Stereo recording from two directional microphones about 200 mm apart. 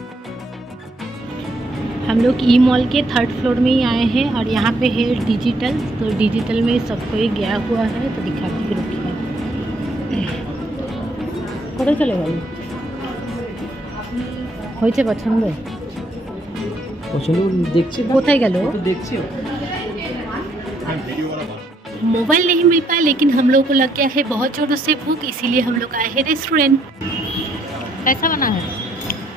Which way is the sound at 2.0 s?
Centre (ahead or behind).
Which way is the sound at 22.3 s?
40° right (ahead or behind).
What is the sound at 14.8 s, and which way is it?
Speech, 5° right (ahead or behind).